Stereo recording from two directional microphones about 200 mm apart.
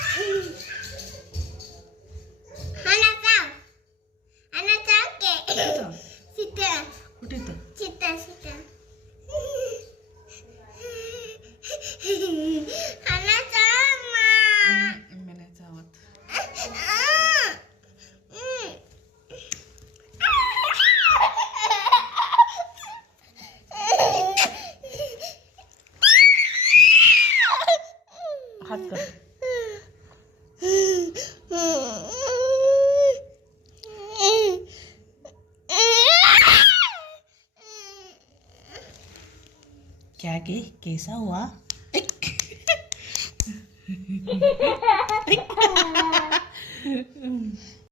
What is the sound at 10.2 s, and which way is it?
Baby cry, 10° right (ahead or behind).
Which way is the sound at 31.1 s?
20° right (ahead or behind).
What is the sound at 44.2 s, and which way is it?
Laughter, centre (ahead or behind).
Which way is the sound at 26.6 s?
Centre (ahead or behind).